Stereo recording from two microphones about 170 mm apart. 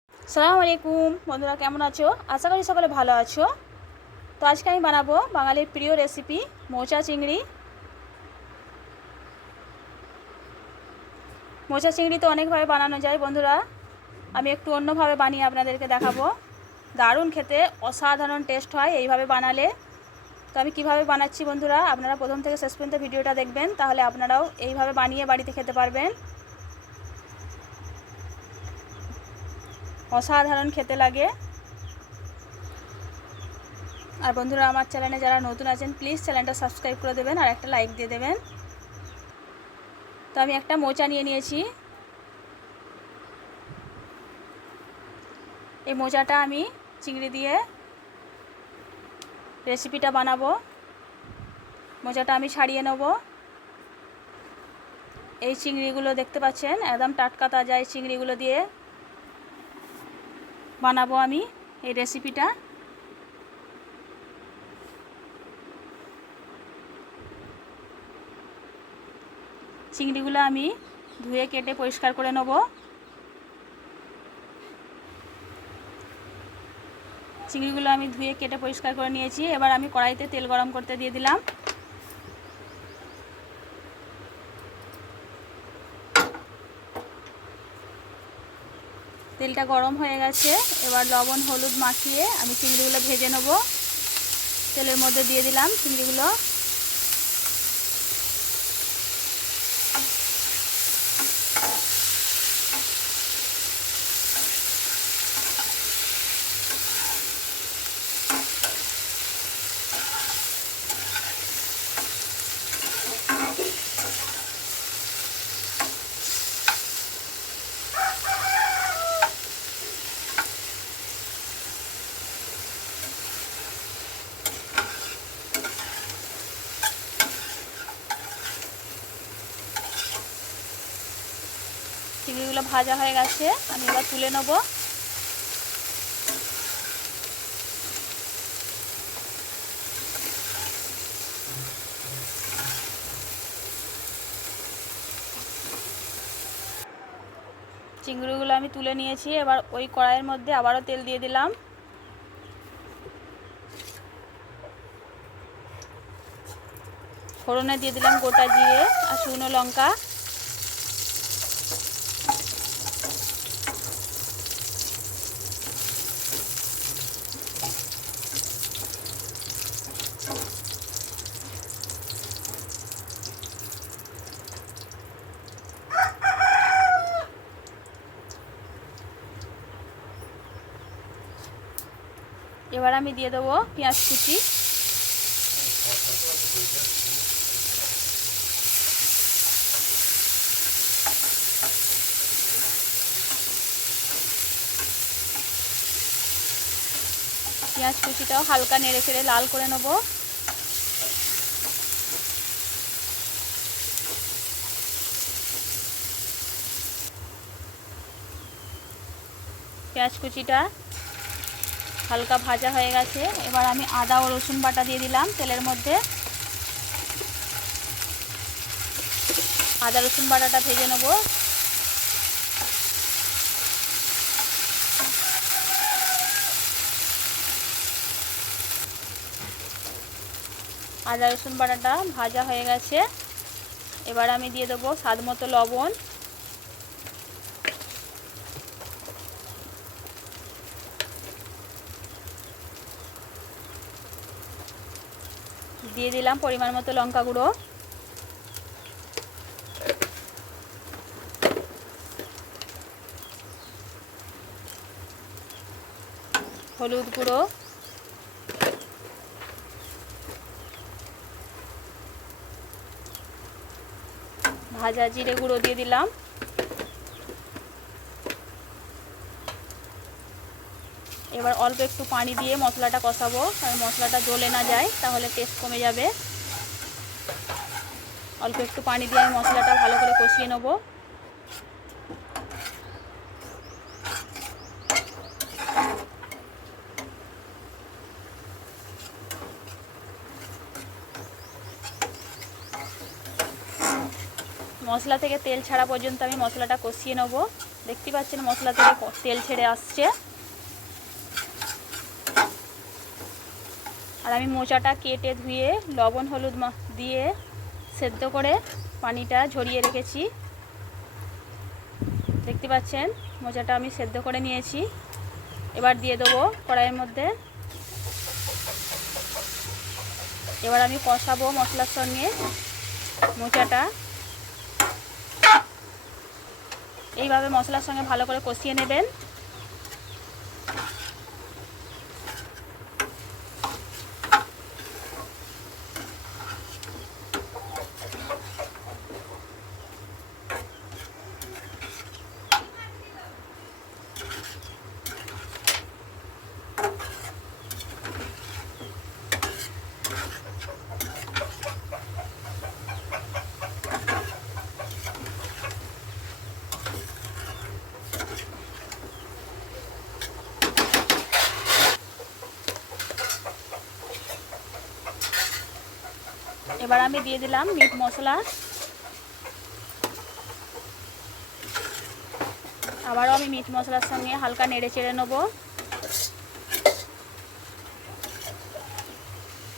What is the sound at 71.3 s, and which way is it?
Speech, 15° left (ahead or behind).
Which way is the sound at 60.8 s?
10° left (ahead or behind).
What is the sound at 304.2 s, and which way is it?
Speech, 10° left (ahead or behind).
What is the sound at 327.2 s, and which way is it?
Speech, 5° left (ahead or behind).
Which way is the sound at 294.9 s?
5° left (ahead or behind).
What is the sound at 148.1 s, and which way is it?
Speech, 5° left (ahead or behind).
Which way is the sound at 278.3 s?
Centre (ahead or behind).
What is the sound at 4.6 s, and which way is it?
A woman's voice, 20° left (ahead or behind).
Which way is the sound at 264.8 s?
15° left (ahead or behind).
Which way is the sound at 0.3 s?
20° left (ahead or behind).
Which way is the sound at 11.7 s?
15° left (ahead or behind).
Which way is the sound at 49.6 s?
15° left (ahead or behind).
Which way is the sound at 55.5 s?
15° left (ahead or behind).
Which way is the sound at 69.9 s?
15° left (ahead or behind).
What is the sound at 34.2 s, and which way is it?
A woman's voice, 20° left (ahead or behind).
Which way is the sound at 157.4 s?
5° left (ahead or behind).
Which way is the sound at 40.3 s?
20° left (ahead or behind).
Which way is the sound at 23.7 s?
15° left (ahead or behind).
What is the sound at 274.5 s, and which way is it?
Speech, 5° left (ahead or behind).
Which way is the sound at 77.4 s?
15° left (ahead or behind).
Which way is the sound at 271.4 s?
10° left (ahead or behind).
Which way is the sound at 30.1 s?
20° left (ahead or behind).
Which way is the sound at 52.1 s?
15° left (ahead or behind).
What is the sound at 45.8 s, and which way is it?
A woman's voice, 20° left (ahead or behind).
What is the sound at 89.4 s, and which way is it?
A woman's voice, 20° left (ahead or behind).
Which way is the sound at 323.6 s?
10° left (ahead or behind).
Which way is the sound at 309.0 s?
10° left (ahead or behind).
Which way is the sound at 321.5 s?
10° left (ahead or behind).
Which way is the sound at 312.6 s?
10° left (ahead or behind).